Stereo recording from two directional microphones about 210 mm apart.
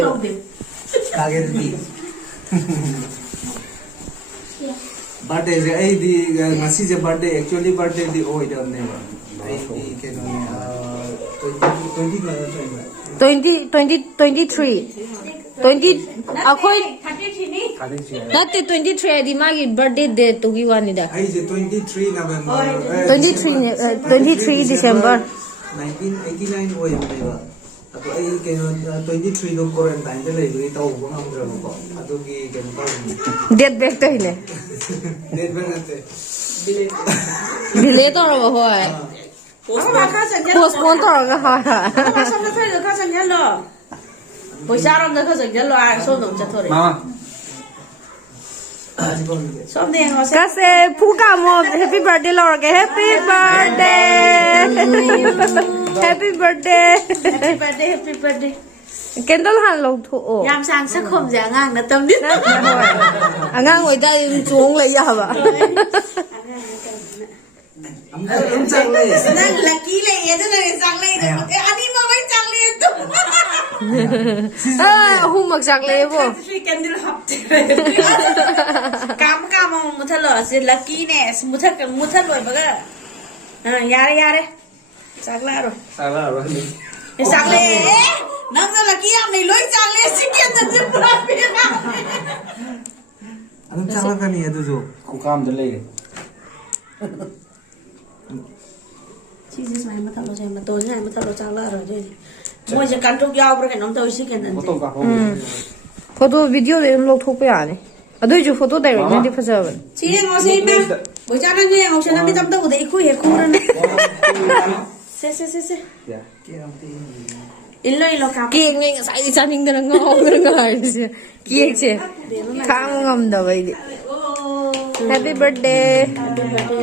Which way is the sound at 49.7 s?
60° left (ahead or behind).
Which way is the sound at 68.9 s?
50° left (ahead or behind).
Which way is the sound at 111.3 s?
45° left (ahead or behind).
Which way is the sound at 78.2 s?
10° left (ahead or behind).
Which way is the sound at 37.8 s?
15° left (ahead or behind).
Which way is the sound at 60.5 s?
65° left (ahead or behind).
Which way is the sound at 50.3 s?
10° left (ahead or behind).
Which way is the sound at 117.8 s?
65° left (ahead or behind).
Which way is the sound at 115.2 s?
65° left (ahead or behind).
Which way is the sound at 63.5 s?
10° left (ahead or behind).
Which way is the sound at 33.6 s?
10° left (ahead or behind).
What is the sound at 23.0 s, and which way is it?
A woman's voice, 15° left (ahead or behind).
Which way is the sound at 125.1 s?
10° left (ahead or behind).